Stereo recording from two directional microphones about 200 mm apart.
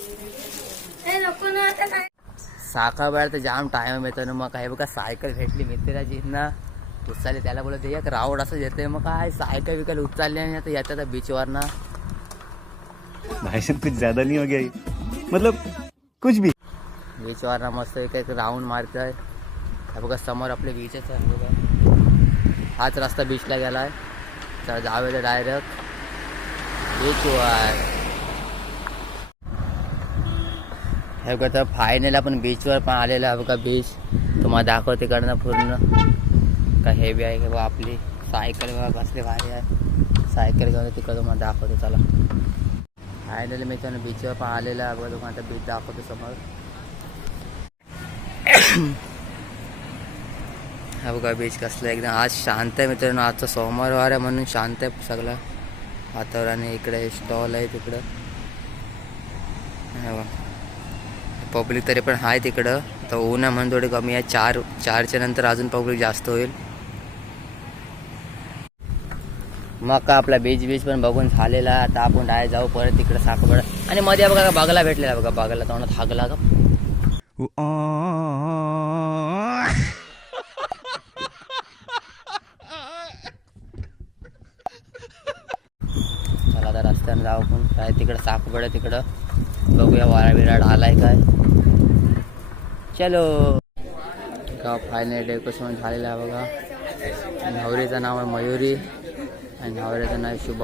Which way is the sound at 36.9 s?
5° right (ahead or behind).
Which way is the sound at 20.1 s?
10° right (ahead or behind).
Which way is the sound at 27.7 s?
50° left (ahead or behind).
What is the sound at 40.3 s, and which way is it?
Speech, 15° right (ahead or behind).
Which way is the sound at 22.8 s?
15° right (ahead or behind).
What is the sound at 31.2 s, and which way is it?
Speech, 10° right (ahead or behind).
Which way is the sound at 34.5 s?
5° right (ahead or behind).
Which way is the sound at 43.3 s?
15° right (ahead or behind).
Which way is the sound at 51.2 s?
Centre (ahead or behind).